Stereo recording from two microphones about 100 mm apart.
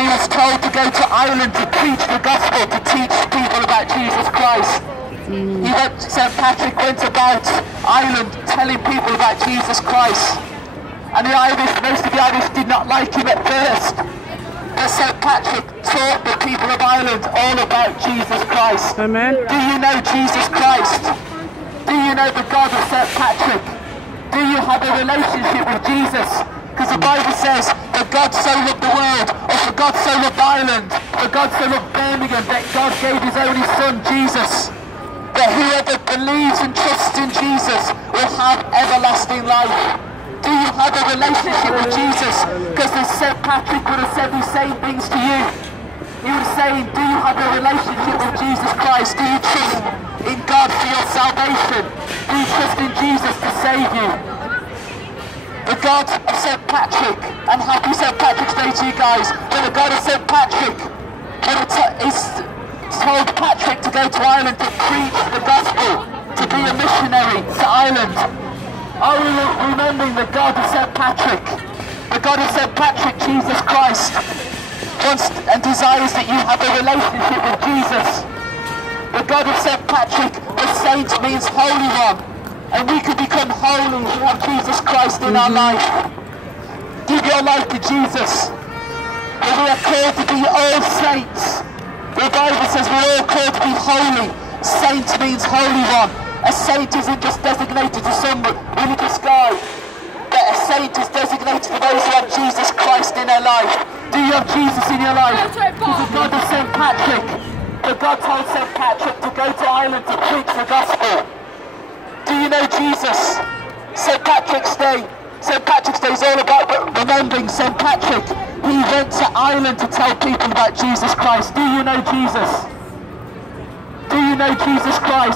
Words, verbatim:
was told to go to Ireland to preach the gospel, to teach people about Jesus Christ. Mm. He went, Saint Patrick went about Ireland telling people about Jesus Christ. And the Irish, most of the Irish did not like him at first. But Saint Patrick taught the people of Ireland all about Jesus Christ. Amen. Do you know Jesus Christ? Do you know the God of Saint Patrick? Do you have a relationship with Jesus? Because the Bible says that God so loved the world, or for God so loved Ireland, for God so loved Birmingham, that God gave his only son, Jesus. That whoever believes and trusts in Jesus will have everlasting life. Do you have a relationship with Jesus? Because Saint Patrick would have said these same things to you. He was saying, do you have a relationship with Jesus Christ? Do you trust in God for your salvation? Do you trust in Jesus to save you? The God of Saint Patrick, and happy Saint Patrick's Day to you guys, but the God of Saint Patrick is told Patrick to go to Ireland to preach the gospel, to be a missionary to Ireland. Are we remembering the God of Saint Patrick? The God of Saint Patrick, Jesus Christ, wants and desires that you have a relationship with Jesus. The God of Saint Patrick, the saint means holy one, and we can become holy who have Jesus Christ in mm-hmm. our life. Give your life to Jesus. And we are called to be all saints. The Bible says we're all called to be holy. Saint means holy one. A saint isn't just designated to some religious guy, but a saint is designated for those who have Jesus Christ in their life. Do you have Jesus in your life? He's the God of Saint Patrick. But God told Saint Patrick to go to Ireland to preach the gospel. Do you know Jesus? Saint Patrick's Day. Saint Patrick's Day is all about remembering Saint Patrick. He went to Ireland to tell people about Jesus Christ. Do you know Jesus? Do you know Jesus Christ?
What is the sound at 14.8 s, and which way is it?
Speech, centre (ahead or behind).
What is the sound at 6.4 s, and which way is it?
Speech, centre (ahead or behind).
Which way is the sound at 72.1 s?
5° left (ahead or behind).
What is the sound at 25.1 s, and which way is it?
Speech, centre (ahead or behind).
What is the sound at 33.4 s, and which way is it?
Speech, centre (ahead or behind).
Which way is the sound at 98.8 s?
60° right (ahead or behind).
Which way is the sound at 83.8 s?
50° right (ahead or behind).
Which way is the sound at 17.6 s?
65° right (ahead or behind).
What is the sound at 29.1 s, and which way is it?
Speech, centre (ahead or behind).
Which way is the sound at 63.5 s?
5° left (ahead or behind).